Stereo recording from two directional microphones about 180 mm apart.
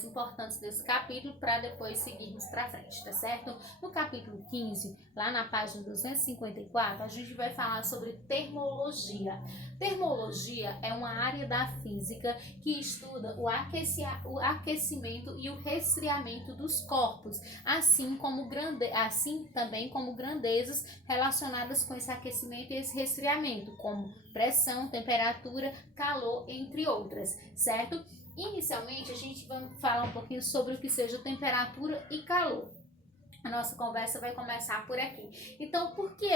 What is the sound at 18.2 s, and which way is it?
A woman's voice, 20° left (ahead or behind).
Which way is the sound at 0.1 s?
20° left (ahead or behind).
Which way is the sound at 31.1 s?
20° left (ahead or behind).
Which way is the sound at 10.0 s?
15° left (ahead or behind).